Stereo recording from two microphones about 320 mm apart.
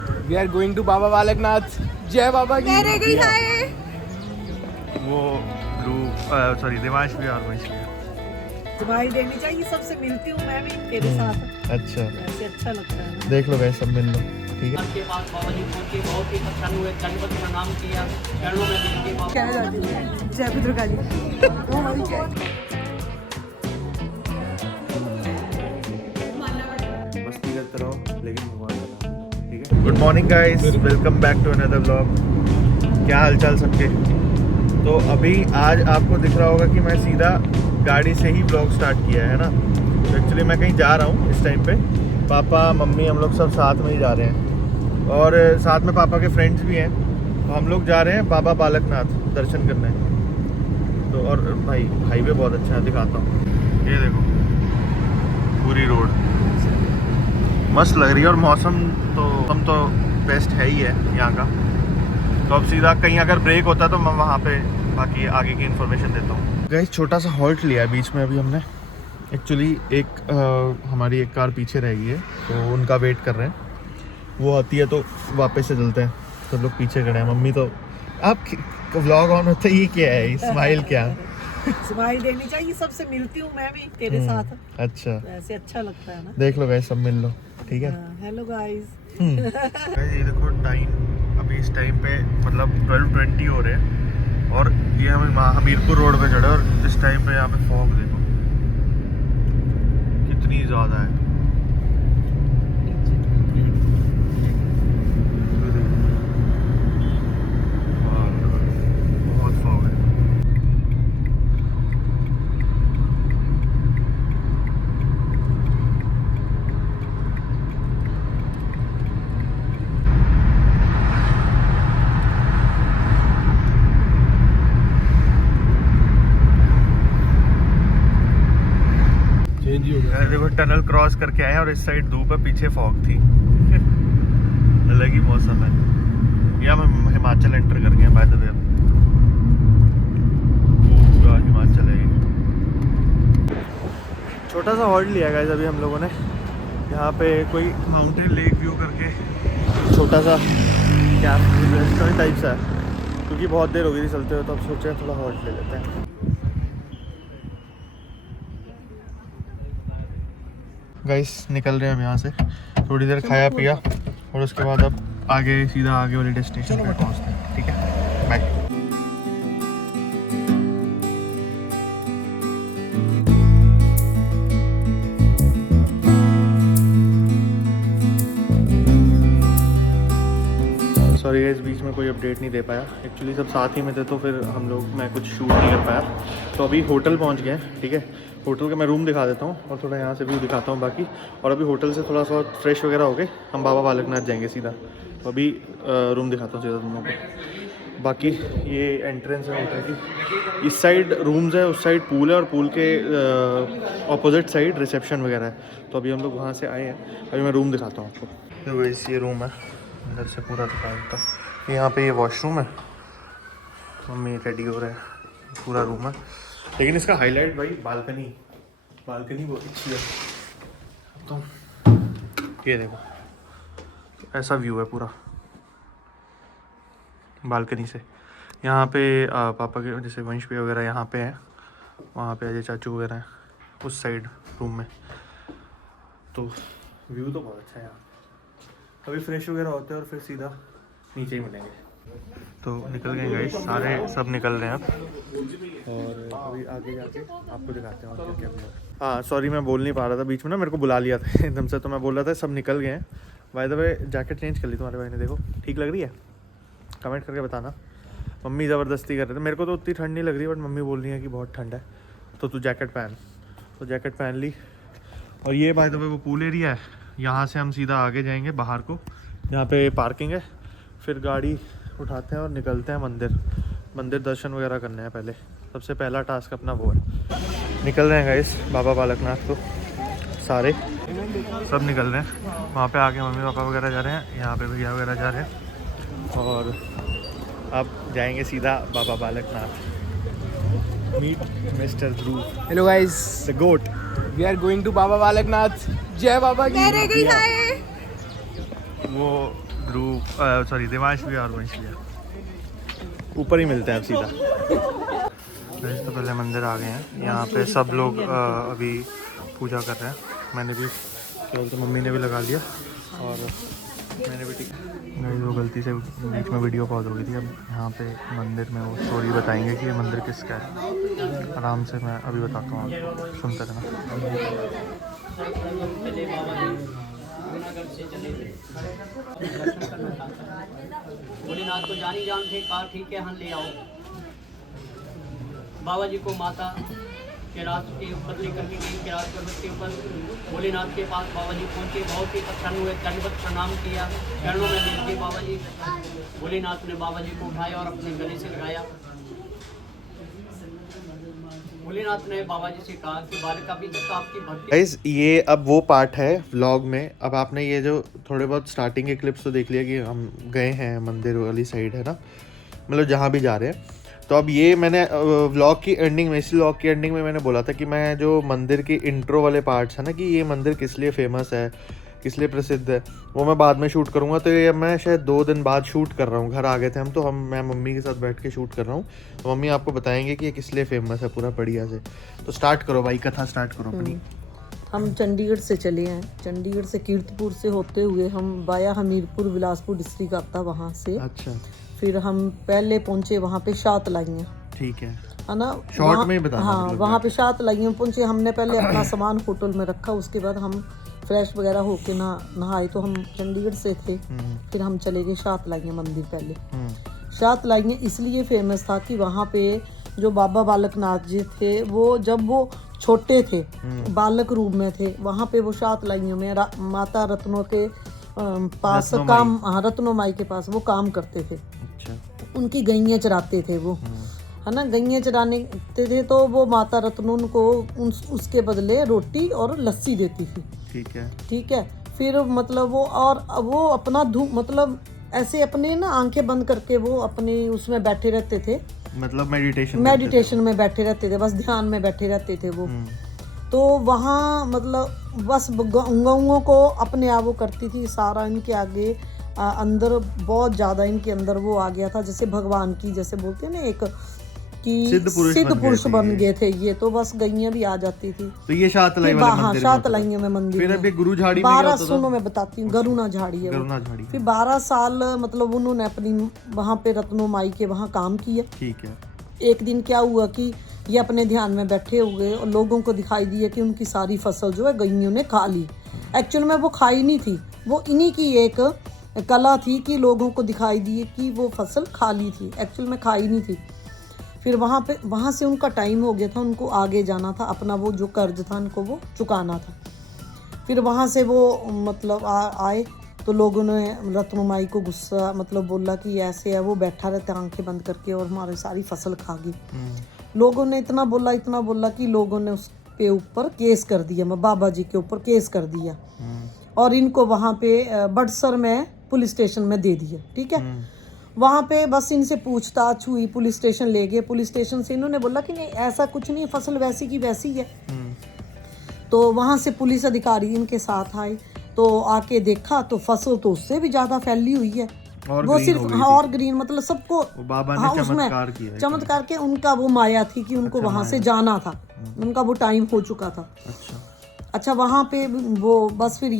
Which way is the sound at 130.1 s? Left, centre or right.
Centre.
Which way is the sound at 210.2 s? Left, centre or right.
Centre.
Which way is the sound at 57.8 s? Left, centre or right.
Centre.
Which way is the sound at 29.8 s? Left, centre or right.
Centre.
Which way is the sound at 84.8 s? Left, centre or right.
Centre.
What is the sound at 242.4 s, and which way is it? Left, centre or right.
Speech, centre.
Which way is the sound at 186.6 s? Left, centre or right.
Centre.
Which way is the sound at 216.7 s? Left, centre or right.
Right.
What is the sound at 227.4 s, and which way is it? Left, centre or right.
Speech, centre.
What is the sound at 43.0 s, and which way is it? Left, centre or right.
Speech, centre.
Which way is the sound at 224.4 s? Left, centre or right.
Centre.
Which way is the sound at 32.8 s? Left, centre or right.
Centre.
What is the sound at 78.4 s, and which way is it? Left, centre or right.
Speech, right.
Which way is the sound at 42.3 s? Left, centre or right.
Centre.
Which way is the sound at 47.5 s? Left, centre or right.
Centre.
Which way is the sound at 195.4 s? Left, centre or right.
Centre.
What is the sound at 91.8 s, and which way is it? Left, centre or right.
Speech, centre.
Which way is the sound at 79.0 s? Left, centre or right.
Centre.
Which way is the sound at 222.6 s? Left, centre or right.
Right.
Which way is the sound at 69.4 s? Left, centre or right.
Centre.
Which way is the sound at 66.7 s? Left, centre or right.
Centre.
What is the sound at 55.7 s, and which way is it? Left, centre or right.
Speech, centre.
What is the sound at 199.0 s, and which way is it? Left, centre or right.
Speech, centre.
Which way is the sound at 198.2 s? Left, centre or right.
Centre.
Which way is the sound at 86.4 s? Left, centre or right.
Centre.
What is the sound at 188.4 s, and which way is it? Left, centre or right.
Speech, centre.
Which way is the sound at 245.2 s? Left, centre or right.
Right.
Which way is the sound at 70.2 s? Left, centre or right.
Centre.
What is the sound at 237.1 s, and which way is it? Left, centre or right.
Speech, centre.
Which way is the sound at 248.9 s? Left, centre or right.
Centre.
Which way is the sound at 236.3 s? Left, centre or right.
Right.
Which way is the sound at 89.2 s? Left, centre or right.
Centre.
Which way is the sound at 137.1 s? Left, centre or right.
Centre.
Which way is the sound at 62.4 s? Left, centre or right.
Centre.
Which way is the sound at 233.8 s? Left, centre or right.
Centre.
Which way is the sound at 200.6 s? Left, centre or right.
Centre.